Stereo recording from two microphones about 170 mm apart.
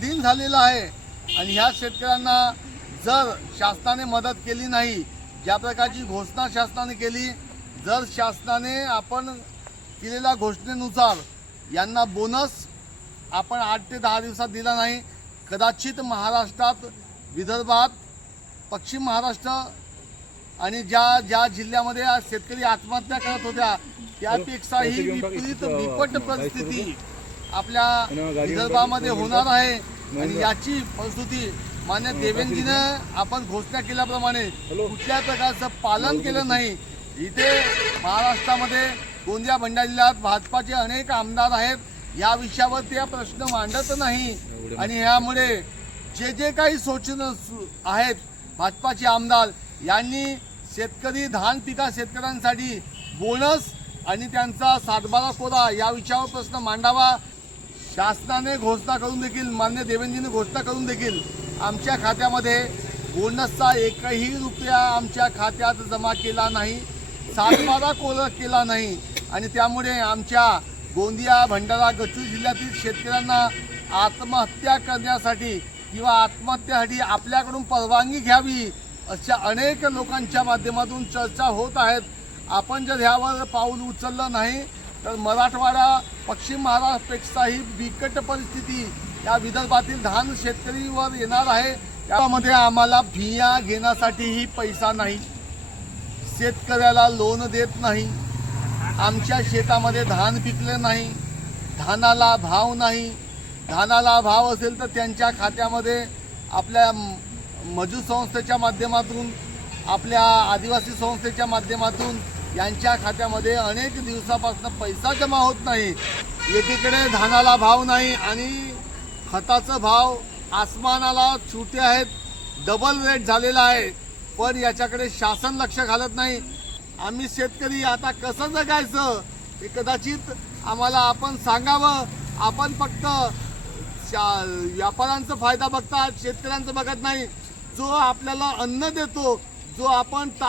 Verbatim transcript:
दिन झालेलं आहे आणि ह्या शेतकऱ्यांना जर शासनाने मदत केली नाही, ज्या प्रकारची घोषणा शासनाने केली, जर शासनाने आपण केलेल्या घोषणेनुसार यांना बोनस आपण आठ ते दहा दिवसात दिला नाही, कदाचित महाराष्ट्रात विदर्भात पश्चिम महाराष्ट्र आणि ज्या ज्या जिल्ह्यामध्ये आज शेतकरी आत्महत्या करत होत्या त्यापेक्षाही विपरीत बिकट परिस्थिती आपल्या विदर्भामध्ये होणार आहे। आणि याची परिस्थिती मान्य देवेंद्रजीनं आपण घोषणा केल्याप्रमाणे कुठल्या प्रकारचं पालन केलं नाही। इथे महाराष्ट्रामध्ये गोंदिया भंडारा जिल्ह्यात भाजपाचे अनेक आमदार आहेत, या विषयावर ते प्रश्न मांडत नाही आणि यामुळे जे जे काही सूचना आहेत भाजपाचे आमदार यांनी शेतकरी धान पिका शेतकऱ्यांसाठी बोनस आणि त्यांचा सातबारा कोरा या विषयावर प्रश्न मांडावा। शासनाने घोषणा करून देखील मान्य देवेंद्रजीने घोषणा करून देखील आमच्या खात्यामध्ये बोनसचा एकही रुपया आमच्या खात्यात जमा केला नाही, सातबारा कोरा केला नाही आणि त्यामुळे आमच्या गोंदिया भंडारा गडचिरोली जिल्ह्यातील शेतकऱ्यांना आत्महत्या करण्यासाठी किंवा आत्महत्येसाठी आपल्याकडून परवानगी घ्यावी अशा अनेक लोकांच्या माध्यमातून चर्चा होत आहेत। आपण जर ह्यावर पाऊल उचललं नाही तर मराठवाडा पश्चिम महाराष्ट्रापेक्षाही बिकट परिस्थिती या विदर्भातील धान शेतकरीवर येणार आहे। त्यामध्ये आम्हाला बिया घेण्यासाठीही पैसा नाही, शेतकऱ्याला लोन देत नाही, आमच्या शेतामध्ये धान पिकले नाही, धानाला भाव नाही, धानाला भाव असेल तर त्यांच्या खात्यामध्ये आपल्या मजूर संस्थेच्या माध्यमातून आपल्या आदिवासी संस्थेच्या माध्यमातून यांच्या खात्यामध्ये अनेक दिवसापासून पैसा जमा होत नाही। एकीकडे धानाला भाव नाही आणि खताचा भाव आसमानाला छुटे आहेत, डबल रेट झालेला आहे, पण याच्याकडे शासन लक्ष घालत नाही। आम्ही शेतकरी आता कसं जगायचं हे कदाचित आम्हाला आपण सांगावं। आपण फक्त व्यापाऱ्यांचा फायदा बघतात, शेतकऱ्यांचं बघत नाही। जो आपल्याला अन्न देतो, जो आपण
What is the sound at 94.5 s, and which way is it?
Speech, 5° right (ahead or behind).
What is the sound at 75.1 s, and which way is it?
Speech, 5° right (ahead or behind).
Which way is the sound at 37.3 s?
55° right (ahead or behind).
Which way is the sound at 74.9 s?
30° right (ahead or behind).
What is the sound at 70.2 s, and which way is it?
Cricket, centre (ahead or behind).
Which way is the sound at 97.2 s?
25° right (ahead or behind).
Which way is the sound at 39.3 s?
5° right (ahead or behind).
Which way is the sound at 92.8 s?
5° right (ahead or behind).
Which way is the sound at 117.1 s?
Centre (ahead or behind).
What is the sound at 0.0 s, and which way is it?
Speech, centre (ahead or behind).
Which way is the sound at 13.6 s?
5° right (ahead or behind).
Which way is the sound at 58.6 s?
5° right (ahead or behind).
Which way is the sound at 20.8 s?
5° right (ahead or behind).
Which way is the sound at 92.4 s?
30° right (ahead or behind).